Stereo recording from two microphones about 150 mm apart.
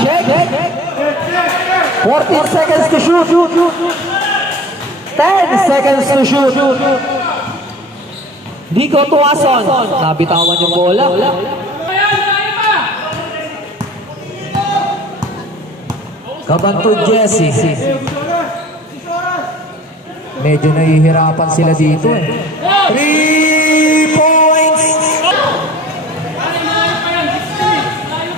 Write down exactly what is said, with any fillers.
fourteen seconds to shoot. ten seconds to shoot. Nico Tuason. Nabitawan yung bola. Kabantod Jesse. Medyo nahihirapan sila dito eh. three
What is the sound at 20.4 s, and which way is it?
Speech, 60° left (ahead or behind).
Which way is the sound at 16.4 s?
35° left (ahead or behind).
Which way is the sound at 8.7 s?
40° right (ahead or behind).